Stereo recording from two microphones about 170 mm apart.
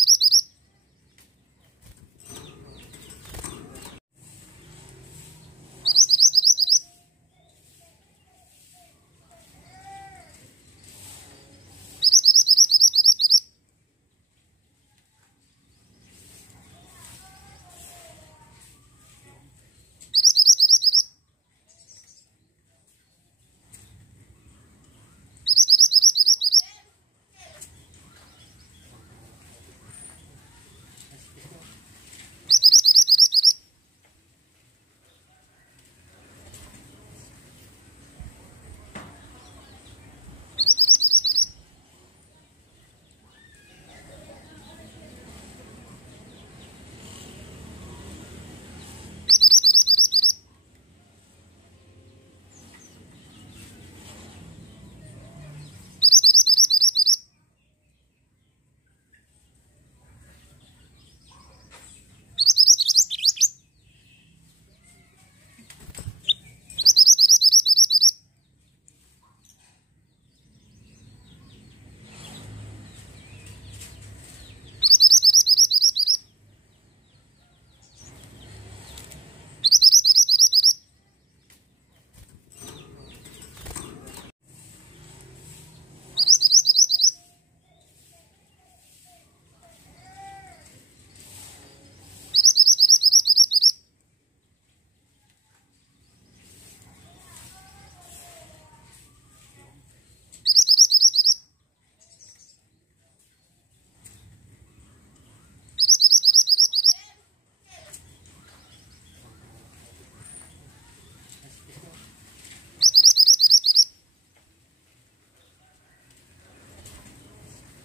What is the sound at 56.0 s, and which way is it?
Chirp, 5° left (ahead or behind).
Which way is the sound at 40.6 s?
10° left (ahead or behind).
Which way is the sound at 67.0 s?
Centre (ahead or behind).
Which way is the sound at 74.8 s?
5° left (ahead or behind).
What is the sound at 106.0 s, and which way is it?
Chirp, centre (ahead or behind).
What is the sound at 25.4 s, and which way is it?
Chirp, centre (ahead or behind).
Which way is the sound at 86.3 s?
Centre (ahead or behind).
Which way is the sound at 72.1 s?
35° right (ahead or behind).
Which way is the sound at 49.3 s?
5° left (ahead or behind).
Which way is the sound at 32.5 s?
Centre (ahead or behind).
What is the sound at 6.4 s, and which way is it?
Chirp, centre (ahead or behind).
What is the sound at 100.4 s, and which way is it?
Chirp, centre (ahead or behind).